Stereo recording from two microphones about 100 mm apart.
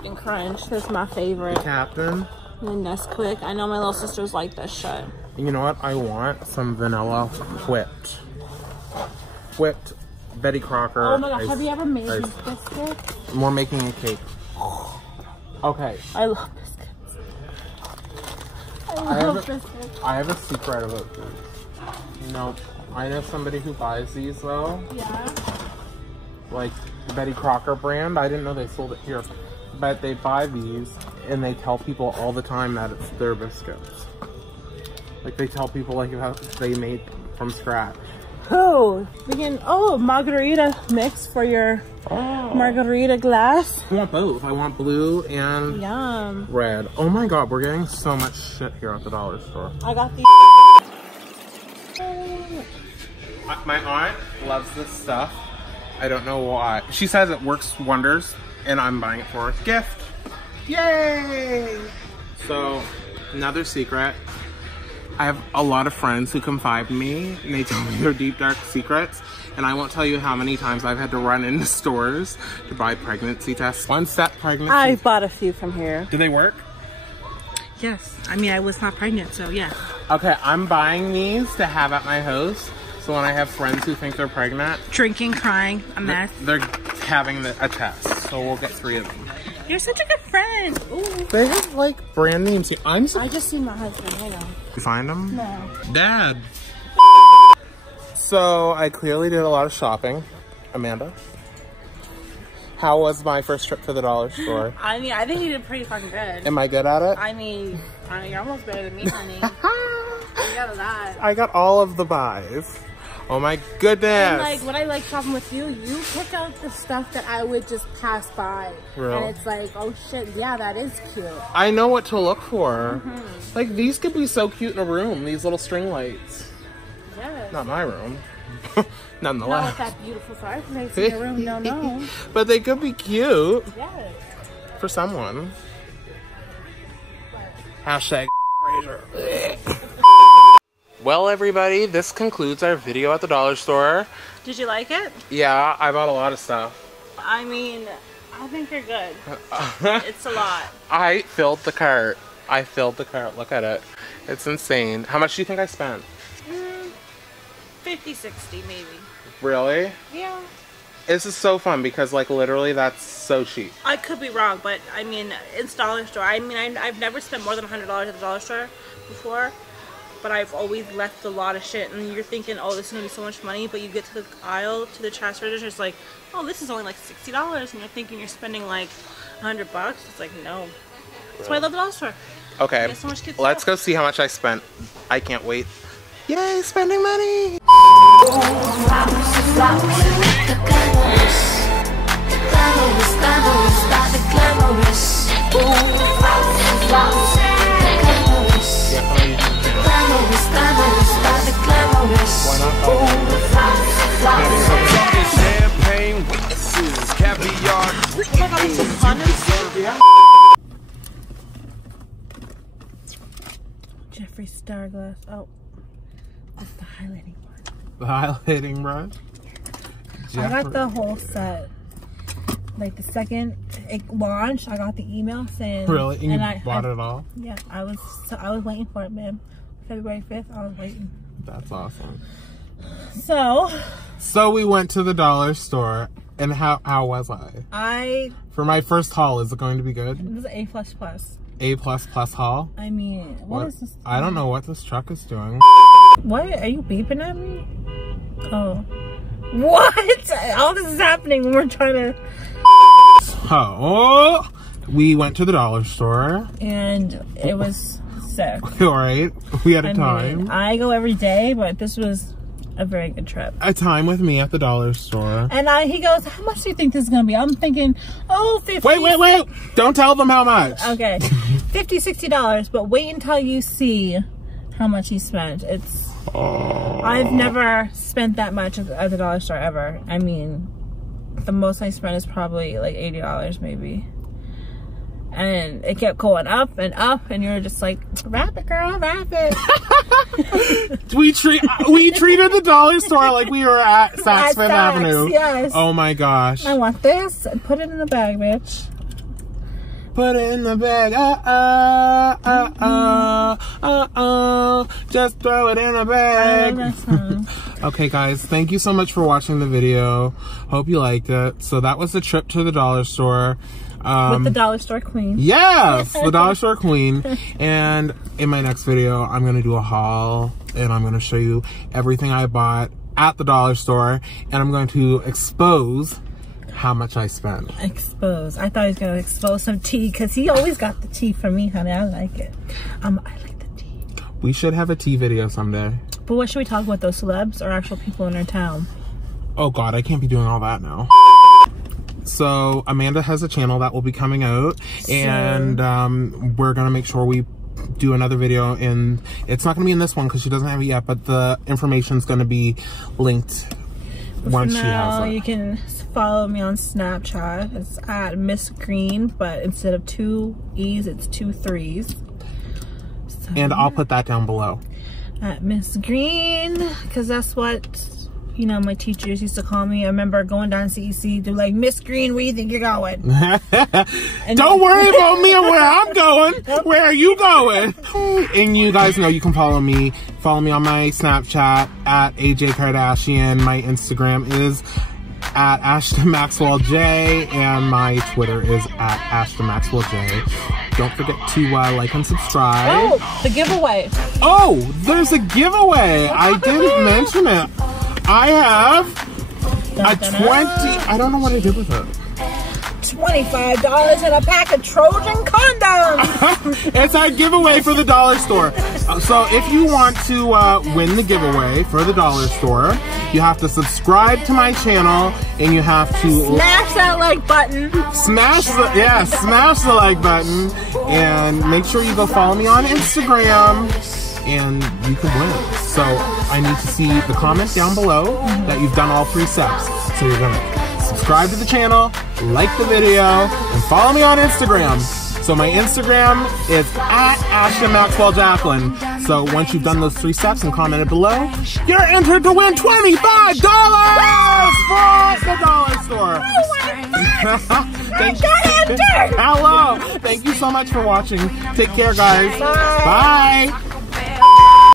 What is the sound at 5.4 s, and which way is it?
Speech, 25° right (ahead or behind).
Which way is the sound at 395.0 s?
40° right (ahead or behind).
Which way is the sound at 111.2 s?
30° right (ahead or behind).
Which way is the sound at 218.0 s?
50° right (ahead or behind).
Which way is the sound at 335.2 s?
45° right (ahead or behind).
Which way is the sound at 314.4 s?
20° left (ahead or behind).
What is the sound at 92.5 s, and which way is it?
Speech, 80° left.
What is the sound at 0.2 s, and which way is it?
Speech, 50° left (ahead or behind).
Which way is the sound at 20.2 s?
15° left (ahead or behind).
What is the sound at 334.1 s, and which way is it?
Speech, 45° right (ahead or behind).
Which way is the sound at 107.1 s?
5° left (ahead or behind).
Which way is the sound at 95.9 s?
90° left.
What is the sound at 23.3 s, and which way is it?
Speech, 10° right (ahead or behind).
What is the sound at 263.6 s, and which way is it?
Speech, 55° right (ahead or behind).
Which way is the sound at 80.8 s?
20° right (ahead or behind).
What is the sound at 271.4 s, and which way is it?
A woman's voice, 20° left (ahead or behind).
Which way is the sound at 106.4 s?
45° right (ahead or behind).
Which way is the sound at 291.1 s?
45° right (ahead or behind).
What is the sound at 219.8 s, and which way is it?
Typing, 25° left (ahead or behind).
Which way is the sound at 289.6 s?
50° right (ahead or behind).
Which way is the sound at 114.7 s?
10° right (ahead or behind).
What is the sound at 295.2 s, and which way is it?
Speech, 25° left (ahead or behind).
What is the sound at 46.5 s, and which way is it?
Speech, 20° right (ahead or behind).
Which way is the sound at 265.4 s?
25° left (ahead or behind).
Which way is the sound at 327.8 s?
15° left (ahead or behind).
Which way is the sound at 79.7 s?
35° right (ahead or behind).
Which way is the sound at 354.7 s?
10° left (ahead or behind).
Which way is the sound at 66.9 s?
5° left (ahead or behind).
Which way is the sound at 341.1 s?
Centre (ahead or behind).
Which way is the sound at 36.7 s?
15° right (ahead or behind).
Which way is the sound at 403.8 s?
15° left (ahead or behind).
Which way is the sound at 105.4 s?
20° left (ahead or behind).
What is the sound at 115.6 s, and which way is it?
Speech, 30° right (ahead or behind).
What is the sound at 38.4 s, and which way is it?
Speech, 25° left (ahead or behind).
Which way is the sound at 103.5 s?
85° right.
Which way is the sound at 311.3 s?
50° right (ahead or behind).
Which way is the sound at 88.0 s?
20° right (ahead or behind).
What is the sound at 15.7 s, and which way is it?
A woman's voice, 5° right (ahead or behind).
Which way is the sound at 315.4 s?
45° right (ahead or behind).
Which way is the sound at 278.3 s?
15° left (ahead or behind).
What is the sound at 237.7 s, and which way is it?
Speech, 15° left (ahead or behind).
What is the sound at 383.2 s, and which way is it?
Speech, 50° right (ahead or behind).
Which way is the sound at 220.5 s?
20° left (ahead or behind).